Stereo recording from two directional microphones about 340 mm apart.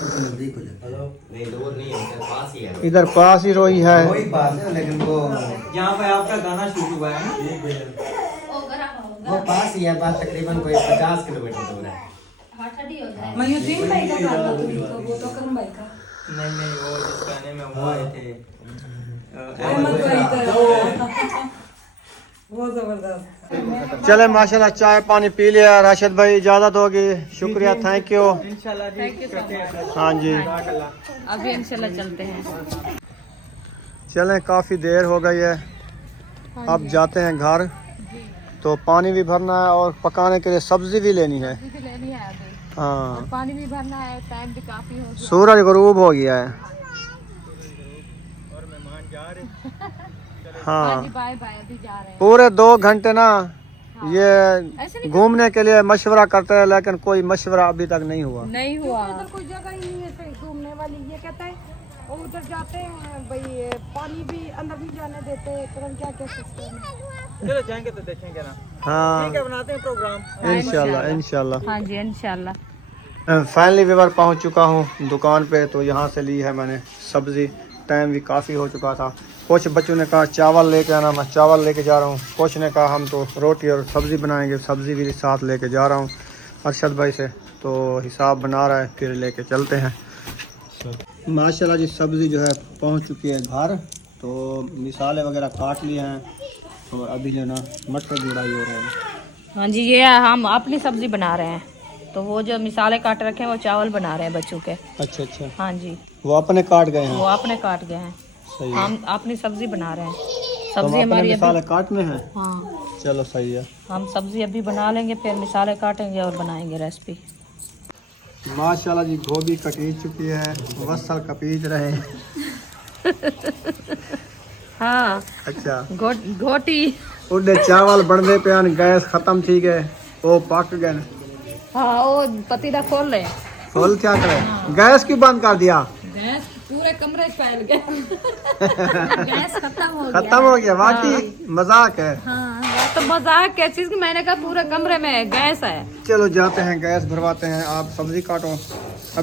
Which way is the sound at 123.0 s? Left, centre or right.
Centre.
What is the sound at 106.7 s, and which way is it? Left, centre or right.
Speech, centre.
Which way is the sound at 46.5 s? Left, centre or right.
Centre.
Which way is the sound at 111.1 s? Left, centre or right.
Centre.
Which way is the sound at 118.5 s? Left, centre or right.
Centre.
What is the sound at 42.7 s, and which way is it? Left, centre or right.
Speech, centre.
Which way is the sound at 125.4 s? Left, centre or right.
Centre.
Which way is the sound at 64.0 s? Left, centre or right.
Centre.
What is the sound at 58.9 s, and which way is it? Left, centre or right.
Speech, centre.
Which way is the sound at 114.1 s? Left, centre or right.
Centre.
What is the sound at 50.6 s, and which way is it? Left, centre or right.
Speech, centre.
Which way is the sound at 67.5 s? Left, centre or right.
Centre.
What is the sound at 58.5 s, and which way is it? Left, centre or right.
Speech, left.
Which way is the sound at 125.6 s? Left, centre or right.
Centre.